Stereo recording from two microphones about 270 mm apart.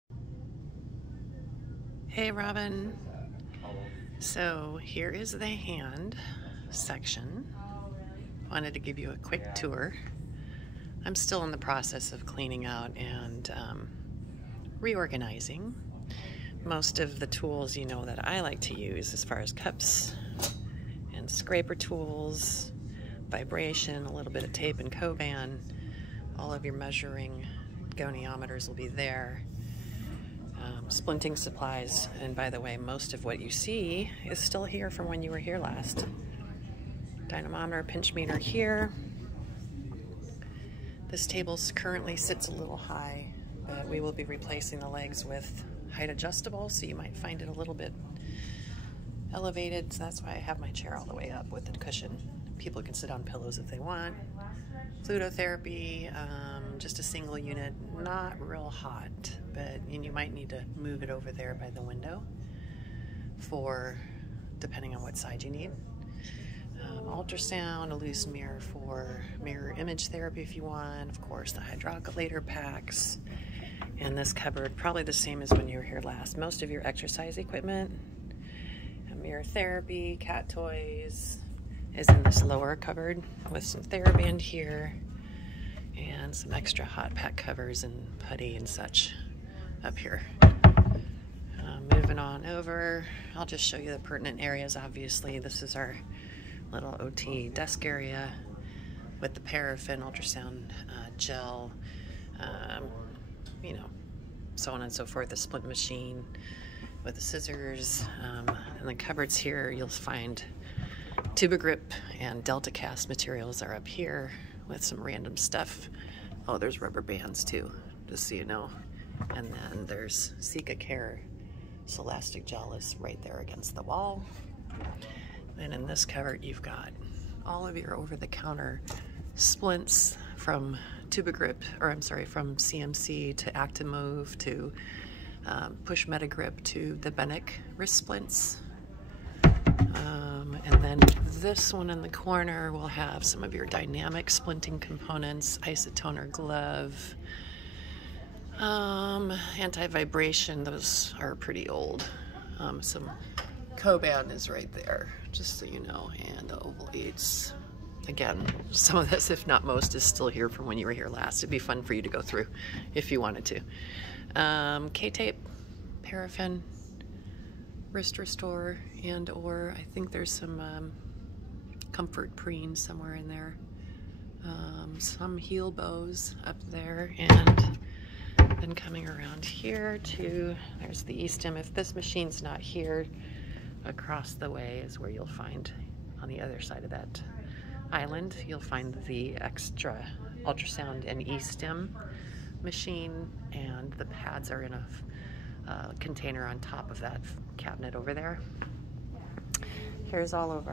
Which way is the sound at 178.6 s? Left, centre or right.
Centre.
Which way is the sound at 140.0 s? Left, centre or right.
Centre.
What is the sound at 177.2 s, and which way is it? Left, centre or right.
Speech, left.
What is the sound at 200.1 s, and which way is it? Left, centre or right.
Speech, centre.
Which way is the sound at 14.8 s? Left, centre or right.
Centre.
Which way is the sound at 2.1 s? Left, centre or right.
Centre.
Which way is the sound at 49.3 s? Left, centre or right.
Centre.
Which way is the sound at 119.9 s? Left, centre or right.
Centre.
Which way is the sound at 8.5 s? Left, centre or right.
Centre.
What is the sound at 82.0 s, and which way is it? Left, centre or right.
Speech, centre.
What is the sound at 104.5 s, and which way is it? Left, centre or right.
Speech, centre.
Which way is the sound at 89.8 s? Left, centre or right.
Centre.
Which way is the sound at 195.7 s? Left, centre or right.
Centre.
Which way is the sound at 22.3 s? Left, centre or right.
Centre.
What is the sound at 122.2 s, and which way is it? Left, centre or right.
A woman's voice, centre.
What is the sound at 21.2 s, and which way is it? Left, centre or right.
Speech, centre.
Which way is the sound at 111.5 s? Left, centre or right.
Centre.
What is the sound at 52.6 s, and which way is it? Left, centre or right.
Speech, centre.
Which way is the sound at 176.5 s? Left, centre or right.
Centre.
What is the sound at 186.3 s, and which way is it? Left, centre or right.
A woman's voice, centre.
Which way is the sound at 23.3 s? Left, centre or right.
Centre.